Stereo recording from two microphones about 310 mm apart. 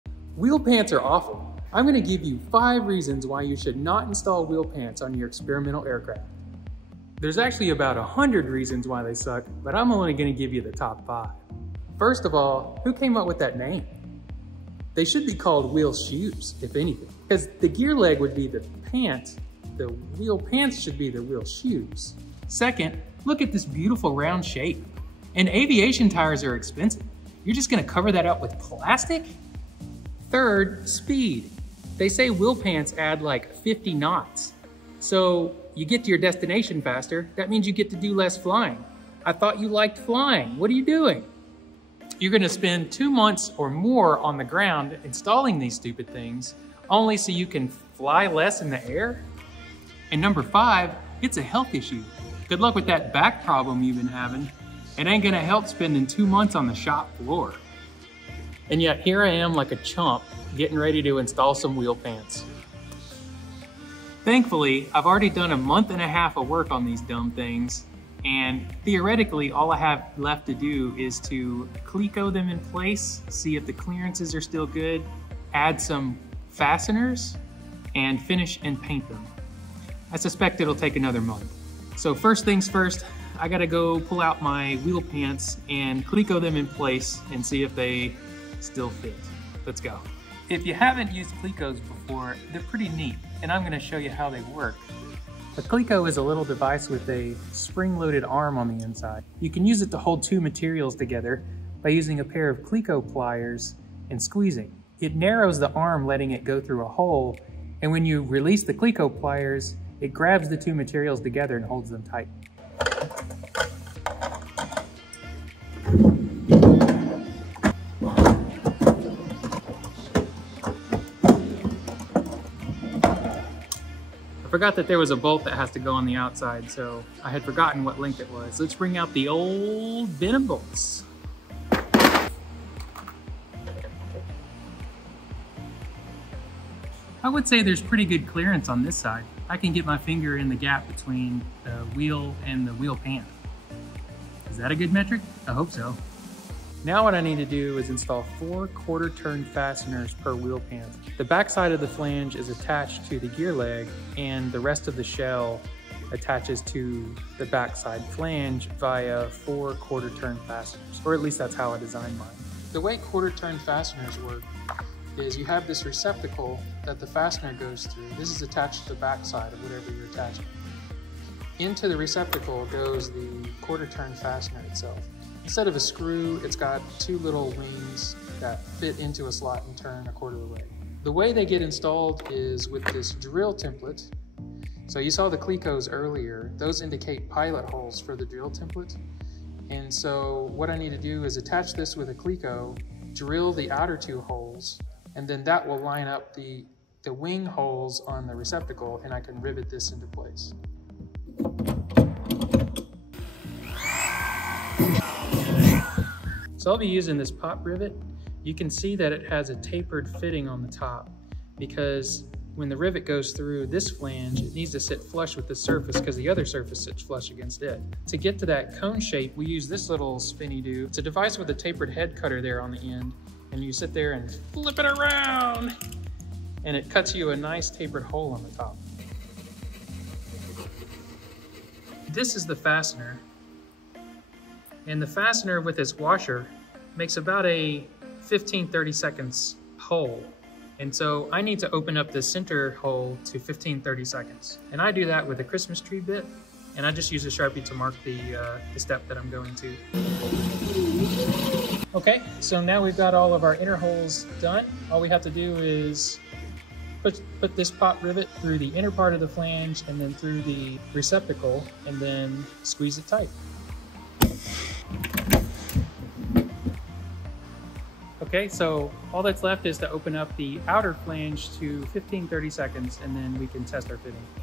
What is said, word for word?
Wheel pants are awful. I'm going to give you five reasons why you should not install wheel pants on your experimental aircraft. There's actually about a hundred reasons why they suck, but I'm only going to give you the top five. First of all, who came up with that name? They should be called wheel shoes, if anything, because the gear leg would be the pants, the wheel pants should be the wheel shoes. Second, look at this beautiful round shape. And aviation tires are expensive. You're just gonna cover that up with plastic? Third, speed. They say wheel pants add like fifty knots. So you get to your destination faster, that means you get to do less flying. I thought you liked flying, what are you doing? You're gonna spend two months or more on the ground installing these stupid things, only so you can fly less in the air? And number five, it's a health issue. Good luck with that back problem you've been having. It ain't gonna help spending two months on the shop floor. And yet here I am like a chump getting ready to install some wheel pants. Thankfully, I've already done a month and a half of work on these dumb things, and theoretically all I have left to do is to Cleco them in place, see if the clearances are still good, add some fasteners, and finish and paint them. I suspect it'll take another month. So first things first, I gotta go pull out my wheel pants and Cleco them in place and see if they still fit. Let's go. If you haven't used Clecos before, they're pretty neat, and I'm gonna show you how they work. A Cleco is a little device with a spring-loaded arm on the inside. You can use it to hold two materials together by using a pair of Cleco pliers and squeezing. It narrows the arm, letting it go through a hole, and when you release the Cleco pliers, it grabs the two materials together and holds them tight. I forgot that there was a bolt that has to go on the outside, so I had forgotten what length it was. Let's bring out the old bin of bolts. I would say there's pretty good clearance on this side. I can get my finger in the gap between the wheel and the wheel pan. Is that a good metric? I hope so. Now what I need to do is install four quarter turn fasteners per wheel pan. The back side of the flange is attached to the gear leg, and the rest of the shell attaches to the backside flange via four quarter turn fasteners, or at least that's how I designed mine. The way quarter turn fasteners work is you have this receptacle that the fastener goes through. This is attached to the backside of whatever you're attaching. Into the receptacle goes the quarter turn fastener itself. Instead of a screw, it's got two little wings that fit into a slot and turn a quarter of the way. The way they get installed is with this drill template. So you saw the Clecos earlier. Those indicate pilot holes for the drill template. And so what I need to do is attach this with a Cleco, drill the outer two holes, and then that will line up the, the wing holes on the receptacle, and I can rivet this into place. So I'll be using this pop rivet. You can see that it has a tapered fitting on the top because when the rivet goes through this flange, it needs to sit flush with the surface because the other surface sits flush against it. To get to that cone shape, we use this little spinny do. It's a device with a tapered head cutter there on the end, and you sit there and flip it around, and it cuts you a nice tapered hole on the top. This is the fastener. And the fastener with its washer makes about a fifteen, thirty seconds hole. And so I need to open up the center hole to fifteen, thirty seconds. And I do that with a Christmas tree bit, and I just use a Sharpie to mark the, uh, the step that I'm going to. Okay, so now we've got all of our inner holes done. All we have to do is put, put this pop rivet through the inner part of the flange and then through the receptacle, and then squeeze it tight. Okay, so all that's left is to open up the outer flange to fifteen, thirty seconds, and then we can test our fitting.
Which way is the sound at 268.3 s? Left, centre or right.
Centre.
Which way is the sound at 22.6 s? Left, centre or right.
Centre.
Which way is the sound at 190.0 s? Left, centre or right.
Centre.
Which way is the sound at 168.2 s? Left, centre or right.
Centre.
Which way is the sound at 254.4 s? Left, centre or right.
Centre.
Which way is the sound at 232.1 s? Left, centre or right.
Centre.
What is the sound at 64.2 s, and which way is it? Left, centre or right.
Speech, centre.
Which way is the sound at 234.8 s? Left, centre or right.
Centre.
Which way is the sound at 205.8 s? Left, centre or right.
Centre.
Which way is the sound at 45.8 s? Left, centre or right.
Centre.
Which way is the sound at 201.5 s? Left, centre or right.
Centre.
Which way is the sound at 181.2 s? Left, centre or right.
Centre.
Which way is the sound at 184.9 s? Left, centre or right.
Centre.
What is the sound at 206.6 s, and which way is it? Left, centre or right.
Speech, centre.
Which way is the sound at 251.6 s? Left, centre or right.
Centre.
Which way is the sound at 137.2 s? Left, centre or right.
Centre.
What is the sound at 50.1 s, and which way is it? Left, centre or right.
Speech, centre.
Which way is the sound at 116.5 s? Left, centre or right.
Centre.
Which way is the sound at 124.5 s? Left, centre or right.
Centre.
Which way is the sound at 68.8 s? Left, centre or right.
Centre.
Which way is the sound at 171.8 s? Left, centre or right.
Centre.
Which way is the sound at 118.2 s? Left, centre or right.
Centre.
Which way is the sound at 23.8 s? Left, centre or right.
Centre.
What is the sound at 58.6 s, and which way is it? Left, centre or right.
Speech, centre.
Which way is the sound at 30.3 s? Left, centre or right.
Centre.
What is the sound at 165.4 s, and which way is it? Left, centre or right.
Speech, centre.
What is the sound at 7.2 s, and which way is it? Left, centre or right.
Speech, centre.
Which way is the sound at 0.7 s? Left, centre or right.
Centre.